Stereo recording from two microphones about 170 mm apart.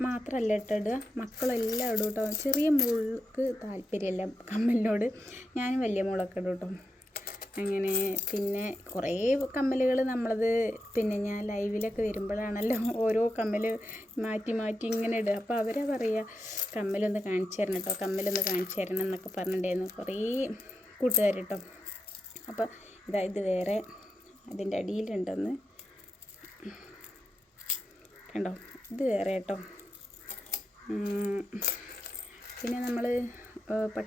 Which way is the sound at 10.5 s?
50° left (ahead or behind).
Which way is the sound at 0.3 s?
45° left (ahead or behind).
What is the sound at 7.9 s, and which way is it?
Speech, 50° left (ahead or behind).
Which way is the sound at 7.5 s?
60° left (ahead or behind).